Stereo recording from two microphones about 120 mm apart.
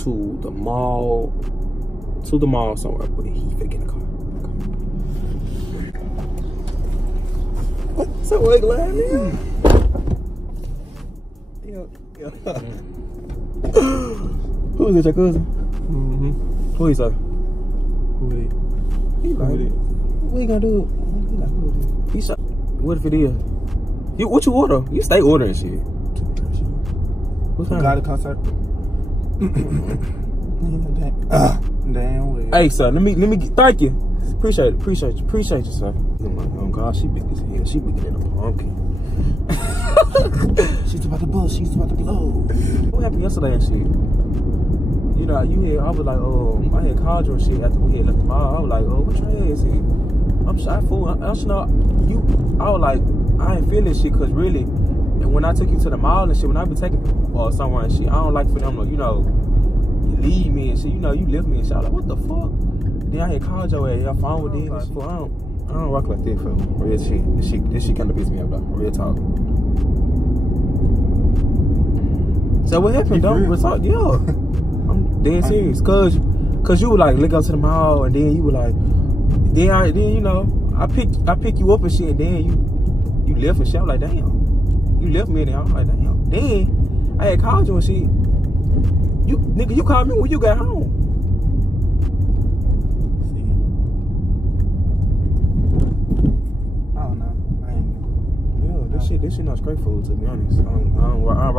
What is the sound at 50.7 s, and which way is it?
Speech, 30° left (ahead or behind).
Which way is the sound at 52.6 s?
25° left (ahead or behind).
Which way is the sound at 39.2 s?
30° left (ahead or behind).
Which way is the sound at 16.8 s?
25° left (ahead or behind).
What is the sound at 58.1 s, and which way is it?
Speech, 30° left (ahead or behind).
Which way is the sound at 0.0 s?
20° left (ahead or behind).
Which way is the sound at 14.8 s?
15° left (ahead or behind).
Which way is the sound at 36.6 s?
35° left (ahead or behind).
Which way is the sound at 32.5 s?
35° left (ahead or behind).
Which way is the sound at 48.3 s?
30° left (ahead or behind).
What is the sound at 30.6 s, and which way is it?
Speech, 25° right (ahead or behind).